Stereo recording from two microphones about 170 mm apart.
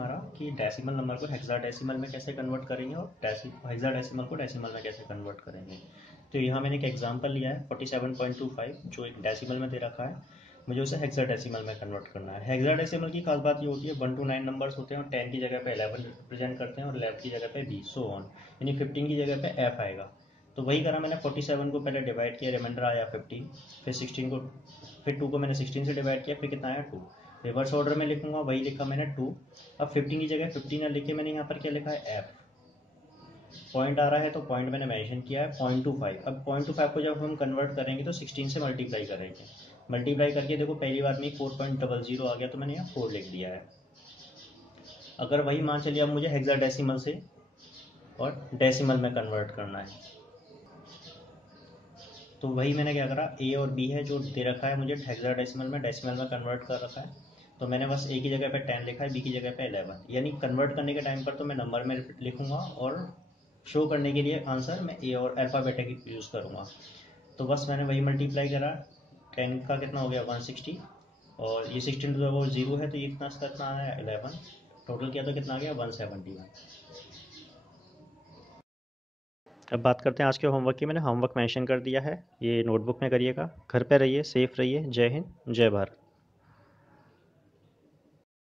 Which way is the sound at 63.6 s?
35° left (ahead or behind).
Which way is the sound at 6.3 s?
40° left (ahead or behind).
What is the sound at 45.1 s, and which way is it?
A man's voice, 30° left (ahead or behind).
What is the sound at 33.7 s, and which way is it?
Speech, 35° left (ahead or behind).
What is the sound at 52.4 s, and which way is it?
A man's voice, 40° left (ahead or behind).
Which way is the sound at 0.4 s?
35° left (ahead or behind).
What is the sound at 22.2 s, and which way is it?
Speech, 35° left (ahead or behind).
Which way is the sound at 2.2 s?
25° left (ahead or behind).